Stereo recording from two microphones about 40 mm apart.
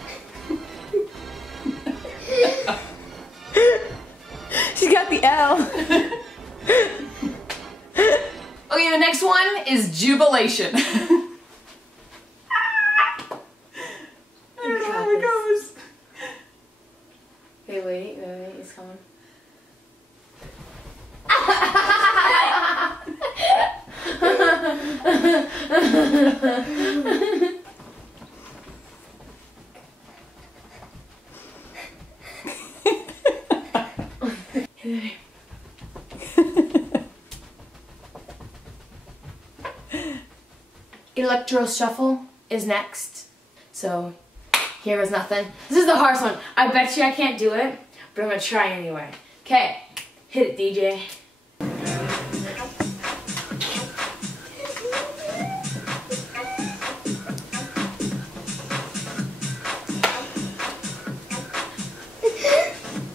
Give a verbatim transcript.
She's got the L. Okay, the next one is jubilation. I don't know how it goes. Okay, wait, wait, wait, it's coming. Electro Shuffle is next. So here goes nothing. This is the hardest one. I bet you I can't do it, but I'm gonna try anyway. Okay, hit it, D J.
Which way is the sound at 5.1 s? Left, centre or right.
Left.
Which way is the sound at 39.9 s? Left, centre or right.
Left.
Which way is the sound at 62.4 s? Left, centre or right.
Centre.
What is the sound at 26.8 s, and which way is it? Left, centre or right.
Chuckle, left.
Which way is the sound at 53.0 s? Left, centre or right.
Centre.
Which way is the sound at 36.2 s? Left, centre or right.
Left.